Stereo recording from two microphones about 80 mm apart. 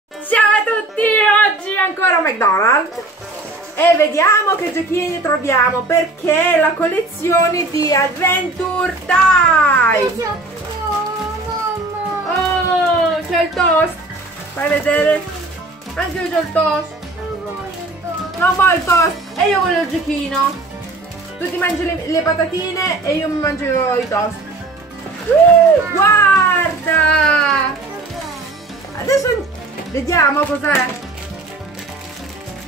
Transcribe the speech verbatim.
Ciao a tutti, oggi ancora McDonald's e vediamo che giochini troviamo, perché la collezione di Adventure Time. Oh, c'è il toast, fai vedere. Anche io c'ho il toast. Non vuoi il toast e io voglio il giochino. Tu ti mangi le, le patatine e io mi mangio i toast. Uh, guarda! Adesso vediamo cos'è.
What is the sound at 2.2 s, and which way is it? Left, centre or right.
A woman's voice, left.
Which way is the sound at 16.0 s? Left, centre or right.
Centre.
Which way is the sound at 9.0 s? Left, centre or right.
Centre.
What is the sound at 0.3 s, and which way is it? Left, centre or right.
Female singing, centre.